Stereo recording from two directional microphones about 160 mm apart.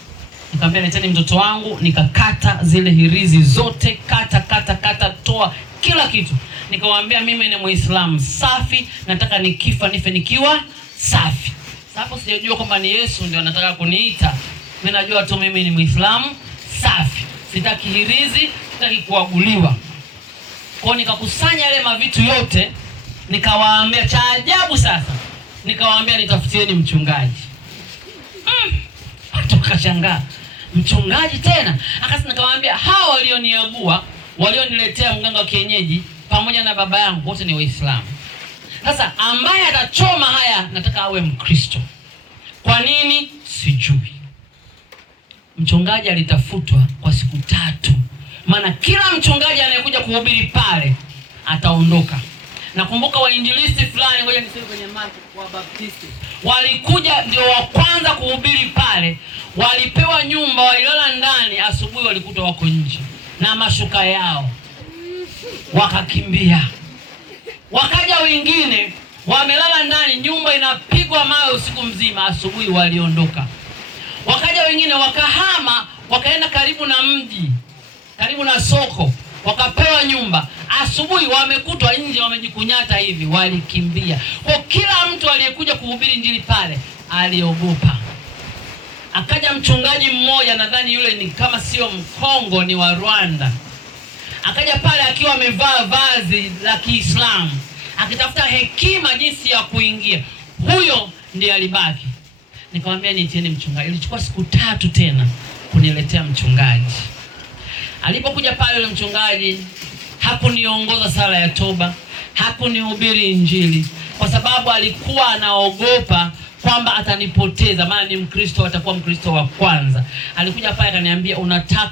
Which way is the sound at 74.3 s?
50° right (ahead or behind).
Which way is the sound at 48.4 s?
50° right (ahead or behind).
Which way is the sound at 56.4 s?
50° right (ahead or behind).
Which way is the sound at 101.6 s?
45° right (ahead or behind).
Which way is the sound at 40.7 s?
50° right (ahead or behind).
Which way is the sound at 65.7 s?
50° right (ahead or behind).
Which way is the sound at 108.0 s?
45° right (ahead or behind).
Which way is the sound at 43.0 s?
50° right (ahead or behind).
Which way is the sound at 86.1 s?
50° right (ahead or behind).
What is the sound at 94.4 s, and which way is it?
A man's voice, 45° right (ahead or behind).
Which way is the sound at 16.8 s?
45° right (ahead or behind).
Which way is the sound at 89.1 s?
45° right (ahead or behind).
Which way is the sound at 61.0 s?
50° right (ahead or behind).